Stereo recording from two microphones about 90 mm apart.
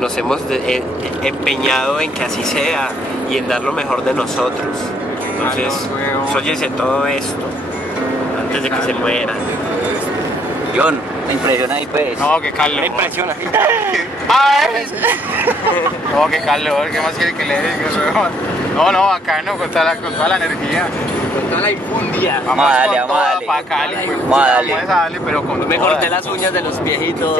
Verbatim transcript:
Nos hemos de, eh, empeñado en que así sea y en dar lo mejor de nosotros. Entonces, óyese todo esto antes de que se muera. John, ¿te impresiona ahí pues? No, que Carlos. Me impresiona. No, que Carlos, ¿qué más quiere que le diga? No, no, acá no, con toda la, con toda la energía. Con toda la infundia. Vamos a darle, vamos a darle. Vamos a darle, pero con lo mejor de las uñas de los viejitos.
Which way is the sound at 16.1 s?
5° left (ahead or behind).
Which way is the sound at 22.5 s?
10° right (ahead or behind).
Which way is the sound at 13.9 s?
Centre (ahead or behind).